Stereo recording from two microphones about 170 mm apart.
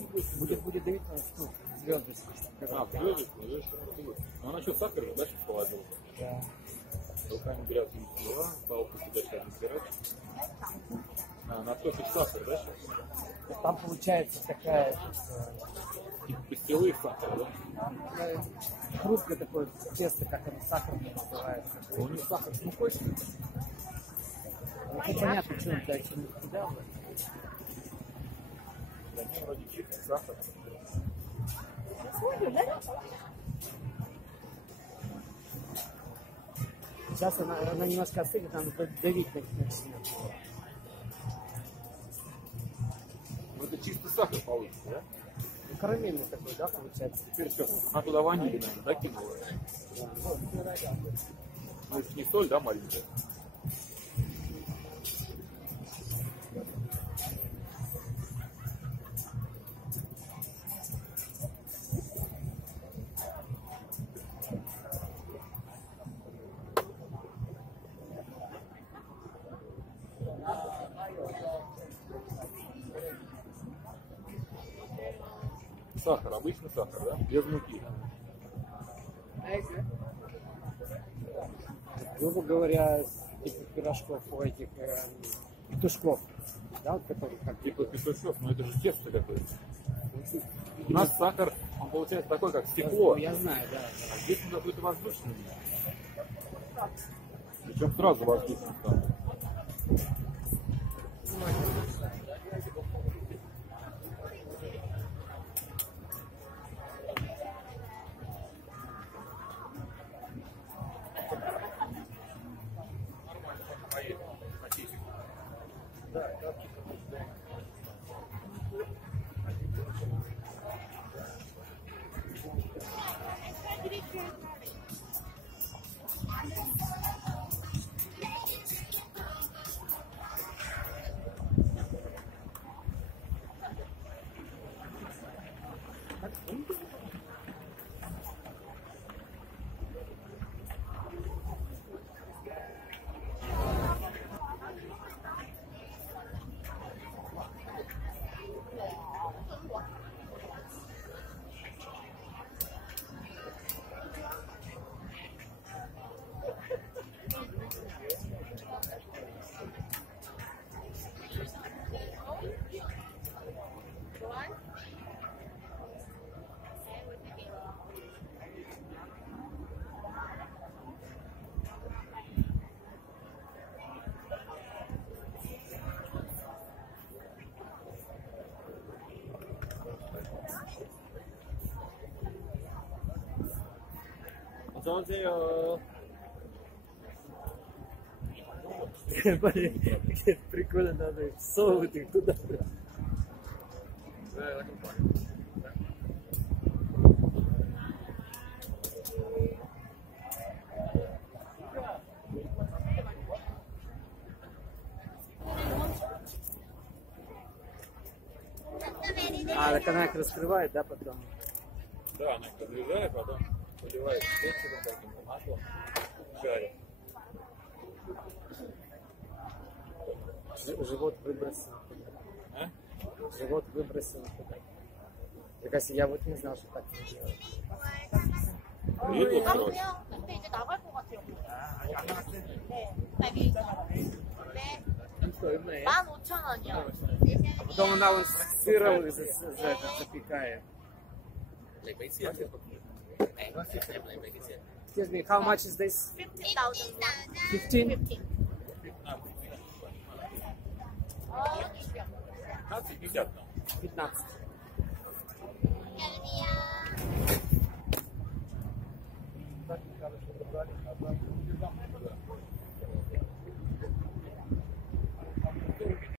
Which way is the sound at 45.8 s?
15° right (ahead or behind).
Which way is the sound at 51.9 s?
20° right (ahead or behind).